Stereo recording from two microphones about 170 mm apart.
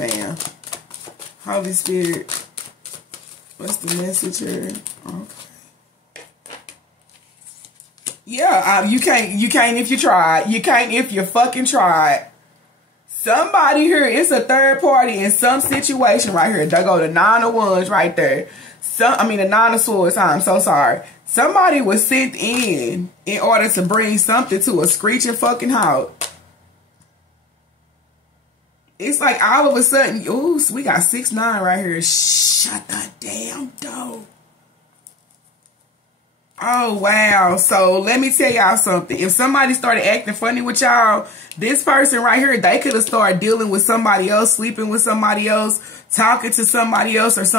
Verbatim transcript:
Bam. Holy Spirit, what's the message here? Okay. Yeah, uh, you can't, you can't if you try. You can't if you fucking try. Somebody here, it's a third party in some situation right here. They go to nine of wands right there. Some, I mean, the nine of swords. I'm so sorry. Somebody was sent in in order to bring something to a screeching fucking halt. It's like all of a sudden, ooh, so we got six nine right here. Shut the damn door. Oh, wow. So let me tell y'all something. If somebody started acting funny with y'all, this person right here, they could have started dealing with somebody else, sleeping with somebody else, talking to somebody else or something.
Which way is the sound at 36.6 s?
15° left (ahead or behind).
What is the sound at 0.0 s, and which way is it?
Typewriter, 20° left (ahead or behind).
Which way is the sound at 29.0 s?
20° left (ahead or behind).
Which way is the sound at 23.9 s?
20° left (ahead or behind).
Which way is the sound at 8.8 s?
20° left (ahead or behind).